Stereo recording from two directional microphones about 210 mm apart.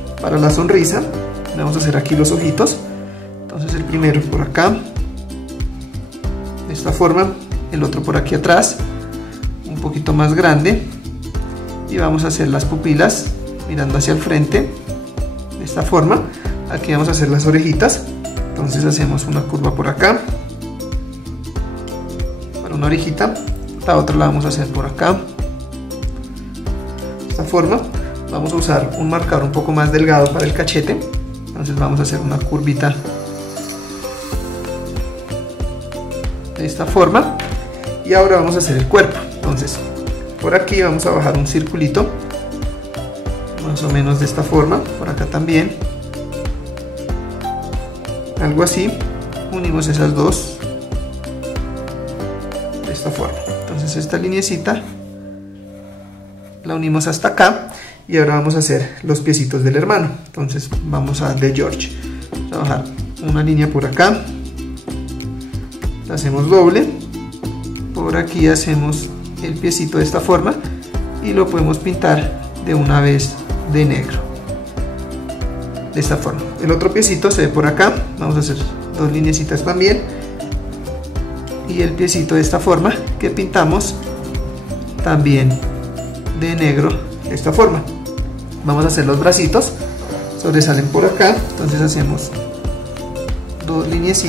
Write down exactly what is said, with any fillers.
Para la sonrisa vamos a hacer aquí los ojitos. Entonces el primero por acá, de esta forma, el otro por aquí atrás, un poquito más grande, y vamos a hacer las pupilas mirando hacia el frente, de esta forma. Aquí vamos a hacer las orejitas, entonces hacemos una curva por acá, para una orejita, la otra la vamos a hacer por acá, de esta forma. Vamos a usar un marcador un poco más delgado para el cachete, entonces vamos a hacer una curvita de esta forma, y ahora vamos a hacer el cuerpo. Entonces por aquí vamos a bajar un circulito más o menos de esta forma, por acá también, algo así. Unimos esas dos de esta forma, entonces esta linecita la unimos hasta acá, y ahora vamos a hacer los piecitos del hermano. Entonces vamos a de George, vamos a bajar una línea por acá, la hacemos doble, por aquí hacemos el piecito de esta forma y lo podemos pintar de una vez de negro, de esta forma. El otro piecito se ve por acá, vamos a hacer dos linecitas también, y el piecito de esta forma que pintamos también de negro, de esta forma. Vamos a hacer los bracitos, sobresalen por acá, entonces hacemos dos líneas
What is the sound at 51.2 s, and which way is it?
Music, centre (ahead or behind).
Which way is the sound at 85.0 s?
Centre (ahead or behind).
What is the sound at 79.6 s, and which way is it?
Speech, 10° right (ahead or behind).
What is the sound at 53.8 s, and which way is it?
Speech, centre (ahead or behind).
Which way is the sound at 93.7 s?
15° right (ahead or behind).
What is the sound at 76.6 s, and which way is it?
Speech, 10° right (ahead or behind).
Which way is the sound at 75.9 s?
Centre (ahead or behind).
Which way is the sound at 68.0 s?
Centre (ahead or behind).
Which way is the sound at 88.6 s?
10° right (ahead or behind).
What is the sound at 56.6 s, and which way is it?
Speech, centre (ahead or behind).